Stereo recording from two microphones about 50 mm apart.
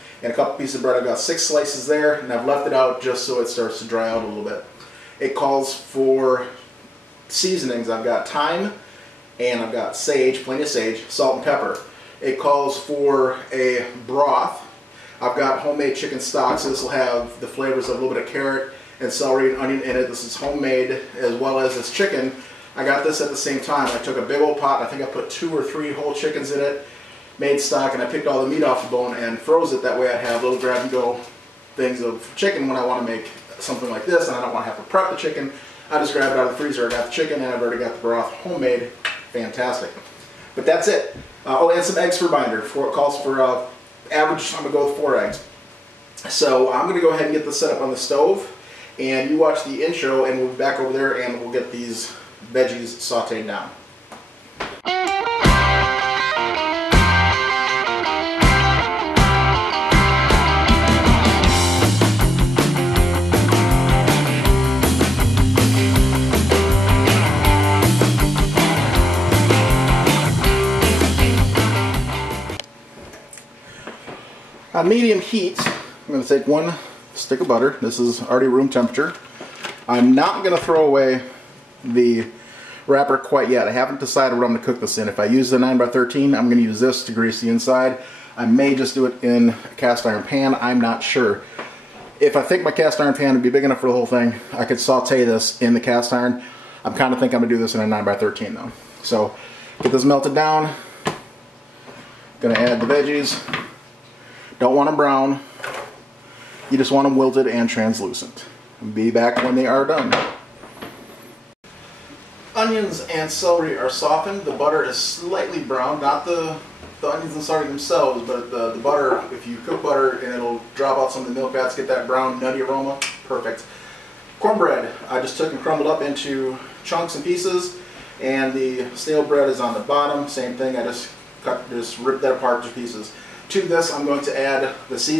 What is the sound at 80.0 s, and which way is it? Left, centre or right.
Speech, right.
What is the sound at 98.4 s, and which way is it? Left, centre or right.
Speech, centre.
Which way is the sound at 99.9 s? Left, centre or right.
Right.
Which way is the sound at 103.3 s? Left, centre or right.
Centre.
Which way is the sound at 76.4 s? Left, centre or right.
Right.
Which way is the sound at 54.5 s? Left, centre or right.
Centre.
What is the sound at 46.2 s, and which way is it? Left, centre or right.
Speech, centre.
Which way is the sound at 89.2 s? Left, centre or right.
Right.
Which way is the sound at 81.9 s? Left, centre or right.
Right.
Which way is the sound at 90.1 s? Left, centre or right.
Right.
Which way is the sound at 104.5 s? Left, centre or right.
Right.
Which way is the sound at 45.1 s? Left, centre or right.
Centre.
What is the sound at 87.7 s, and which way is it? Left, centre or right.
Speech, centre.